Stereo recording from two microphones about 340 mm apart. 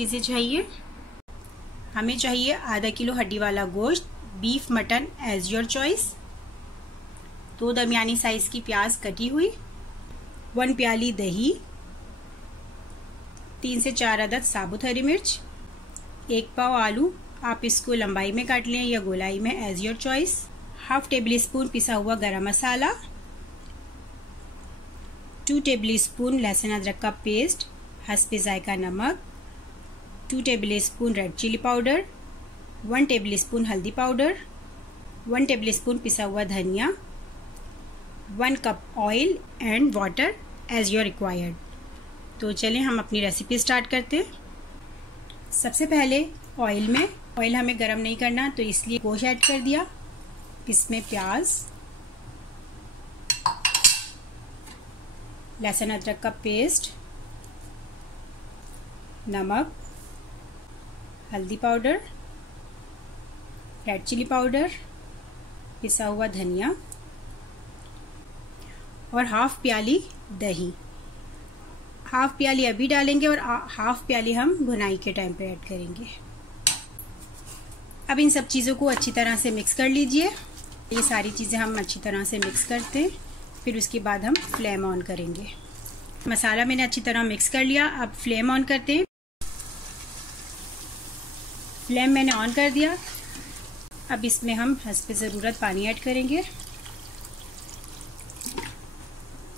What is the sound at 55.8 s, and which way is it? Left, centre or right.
A woman's voice, left.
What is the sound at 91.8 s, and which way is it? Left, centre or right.
A woman's voice, centre.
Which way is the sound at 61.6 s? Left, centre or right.
Left.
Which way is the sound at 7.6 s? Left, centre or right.
Centre.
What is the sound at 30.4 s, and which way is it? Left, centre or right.
Speech, centre.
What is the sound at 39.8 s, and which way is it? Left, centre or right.
Speech, centre.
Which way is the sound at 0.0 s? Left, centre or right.
Centre.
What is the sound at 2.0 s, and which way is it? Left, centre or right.
A woman's voice, centre.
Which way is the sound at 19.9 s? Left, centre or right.
Centre.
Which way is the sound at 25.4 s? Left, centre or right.
Centre.